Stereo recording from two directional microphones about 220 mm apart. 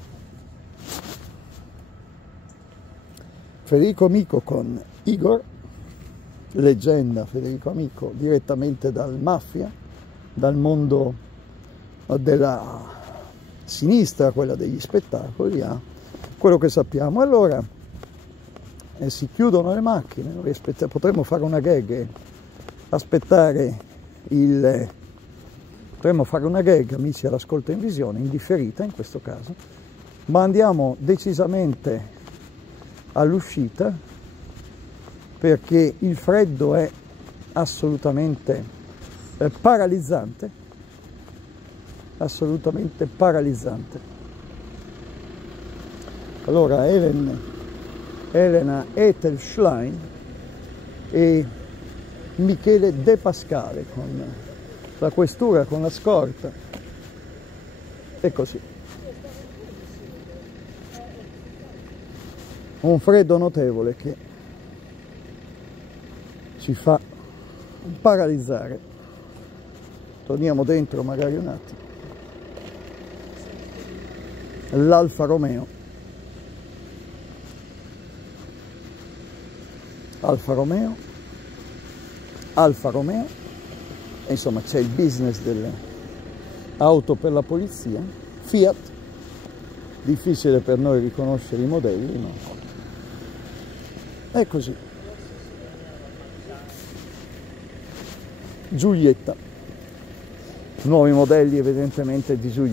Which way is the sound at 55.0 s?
10° left (ahead or behind).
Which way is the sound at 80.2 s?
15° left (ahead or behind).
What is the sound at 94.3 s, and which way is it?
Speech, 25° left (ahead or behind).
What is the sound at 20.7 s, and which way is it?
Speech, 15° left (ahead or behind).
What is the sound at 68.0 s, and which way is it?
Speech, 10° left (ahead or behind).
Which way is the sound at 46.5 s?
20° left (ahead or behind).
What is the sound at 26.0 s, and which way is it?
Speech, 10° left (ahead or behind).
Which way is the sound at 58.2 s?
10° left (ahead or behind).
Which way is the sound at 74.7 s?
10° left (ahead or behind).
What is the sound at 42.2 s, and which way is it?
Speech, 15° left (ahead or behind).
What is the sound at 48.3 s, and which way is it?
Speech, 10° left (ahead or behind).